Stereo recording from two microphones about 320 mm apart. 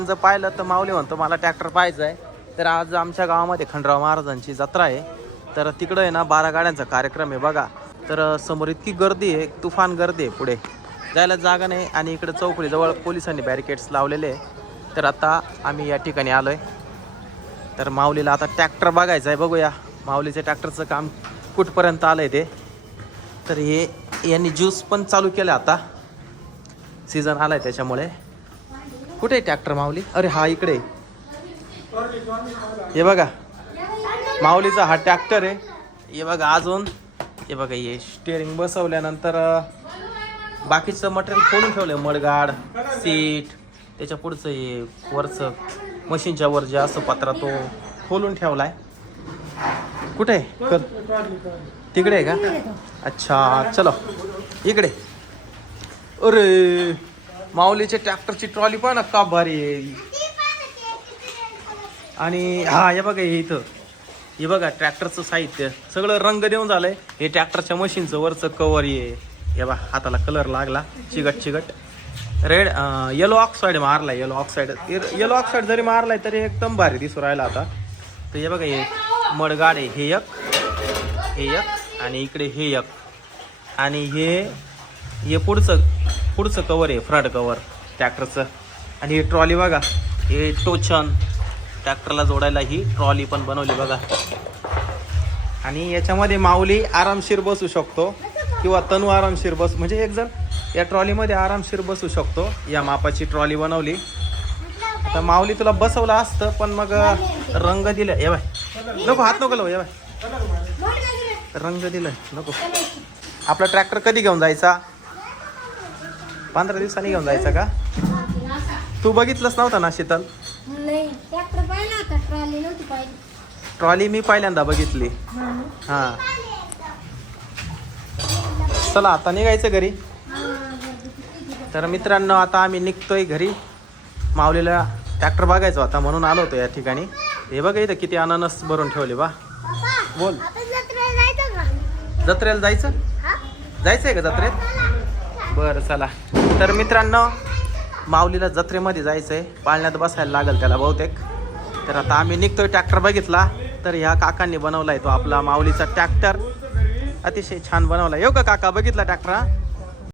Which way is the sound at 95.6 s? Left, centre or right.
Centre.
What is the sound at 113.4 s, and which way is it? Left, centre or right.
Speech, centre.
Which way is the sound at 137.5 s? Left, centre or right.
Centre.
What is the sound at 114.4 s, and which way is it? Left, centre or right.
A man's voice, centre.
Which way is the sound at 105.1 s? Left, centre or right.
Centre.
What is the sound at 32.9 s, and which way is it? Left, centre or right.
Speech, centre.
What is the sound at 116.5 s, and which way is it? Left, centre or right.
Speech, centre.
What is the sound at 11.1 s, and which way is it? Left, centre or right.
Speech, centre.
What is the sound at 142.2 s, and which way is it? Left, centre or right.
Speech, centre.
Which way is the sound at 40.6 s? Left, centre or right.
Centre.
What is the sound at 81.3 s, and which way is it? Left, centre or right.
Speech, centre.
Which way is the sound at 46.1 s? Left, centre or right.
Centre.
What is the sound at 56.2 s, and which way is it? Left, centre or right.
Speech, centre.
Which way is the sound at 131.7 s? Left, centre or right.
Centre.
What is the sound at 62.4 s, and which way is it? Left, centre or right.
Speech, centre.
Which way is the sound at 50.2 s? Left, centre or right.
Centre.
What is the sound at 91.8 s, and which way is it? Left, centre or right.
Speech, centre.